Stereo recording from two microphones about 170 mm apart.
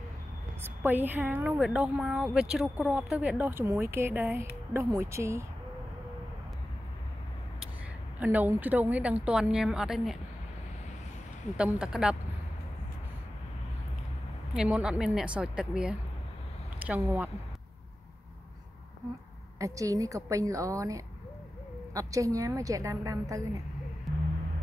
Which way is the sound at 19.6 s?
20° right (ahead or behind).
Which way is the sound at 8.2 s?
10° right (ahead or behind).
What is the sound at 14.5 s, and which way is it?
A woman's voice, 5° right (ahead or behind).